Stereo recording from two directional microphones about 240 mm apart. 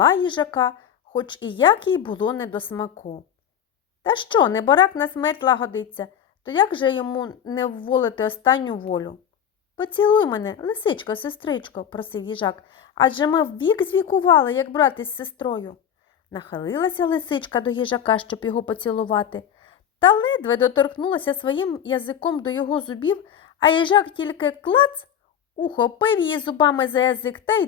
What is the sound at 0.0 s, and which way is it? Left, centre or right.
A woman's voice, left.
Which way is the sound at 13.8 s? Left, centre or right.
Left.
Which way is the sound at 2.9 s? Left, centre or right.
Left.